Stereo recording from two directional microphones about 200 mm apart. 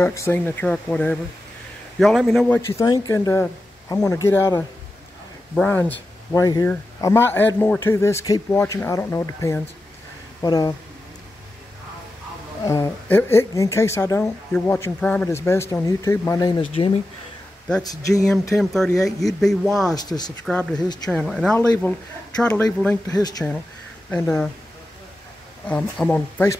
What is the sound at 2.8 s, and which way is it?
Speech, 15° left (ahead or behind).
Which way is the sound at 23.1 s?
20° left (ahead or behind).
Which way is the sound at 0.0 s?
10° left (ahead or behind).